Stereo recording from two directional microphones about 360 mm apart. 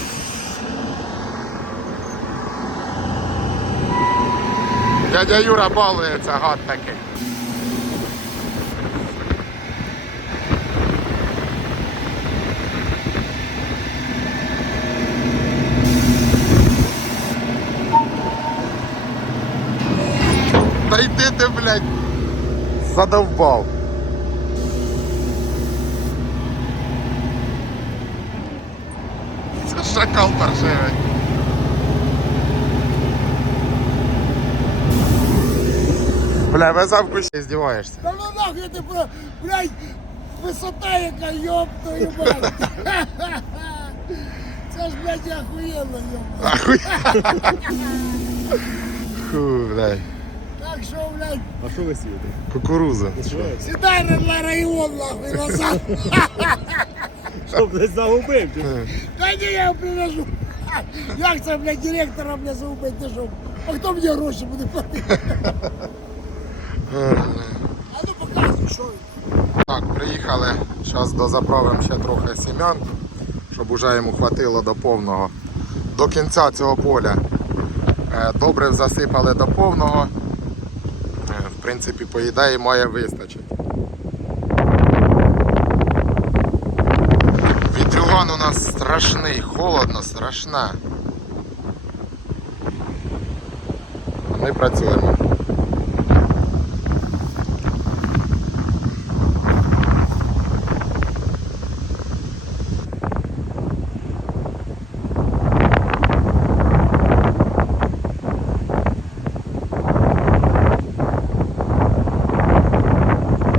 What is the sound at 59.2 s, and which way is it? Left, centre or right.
Speech, left.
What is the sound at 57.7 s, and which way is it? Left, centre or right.
Speech, centre.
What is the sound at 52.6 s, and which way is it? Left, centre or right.
Speech, centre.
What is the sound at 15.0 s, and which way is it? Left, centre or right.
Vehicle, left.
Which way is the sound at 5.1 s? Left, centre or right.
Centre.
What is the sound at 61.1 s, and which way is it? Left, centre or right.
Speech, centre.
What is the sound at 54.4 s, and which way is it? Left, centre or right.
Speech, centre.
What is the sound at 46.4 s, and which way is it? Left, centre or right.
Speech, centre.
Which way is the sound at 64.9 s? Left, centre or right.
Centre.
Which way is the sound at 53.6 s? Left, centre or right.
Centre.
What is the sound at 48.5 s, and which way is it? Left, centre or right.
Speech, centre.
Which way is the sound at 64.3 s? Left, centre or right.
Centre.